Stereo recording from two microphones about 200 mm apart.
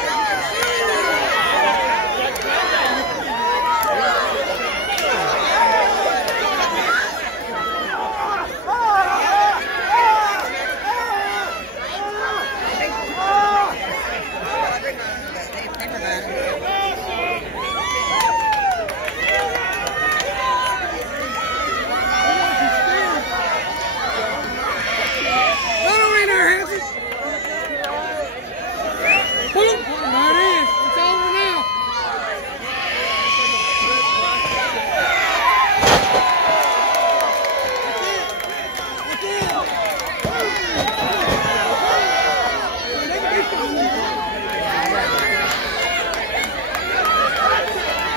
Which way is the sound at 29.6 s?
60° left (ahead or behind).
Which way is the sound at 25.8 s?
60° left (ahead or behind).